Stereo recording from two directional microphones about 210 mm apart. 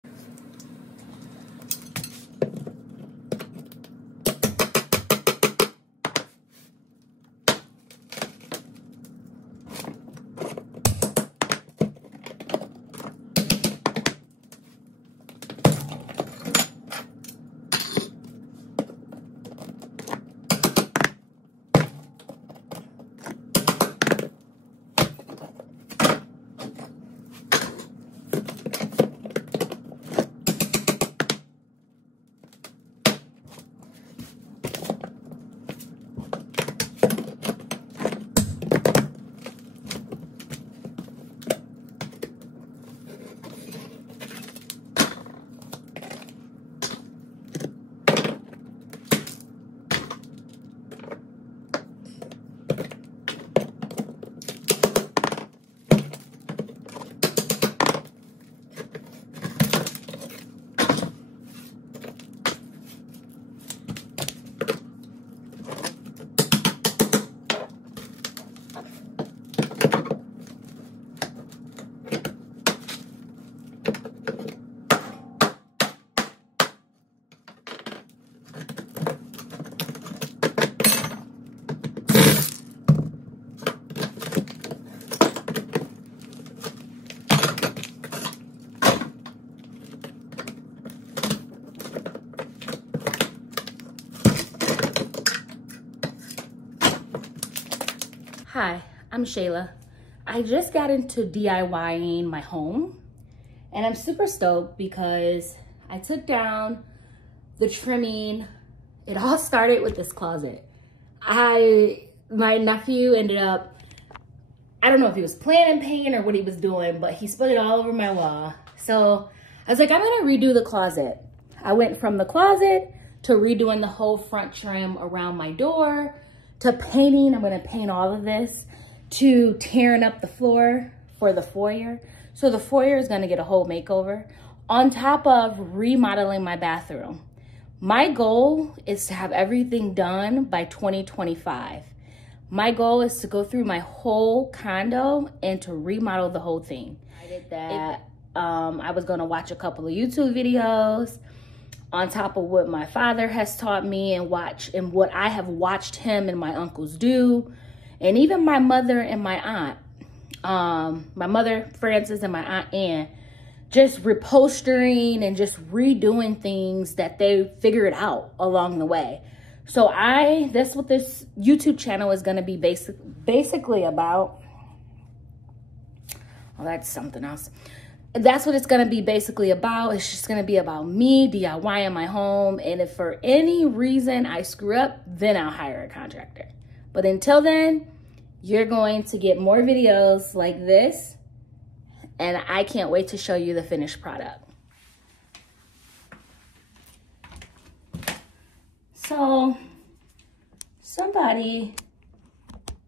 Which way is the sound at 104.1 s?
20° right (ahead or behind).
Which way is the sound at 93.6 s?
5° left (ahead or behind).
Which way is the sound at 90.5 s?
10° left (ahead or behind).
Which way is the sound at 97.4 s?
Centre (ahead or behind).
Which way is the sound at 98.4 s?
5° right (ahead or behind).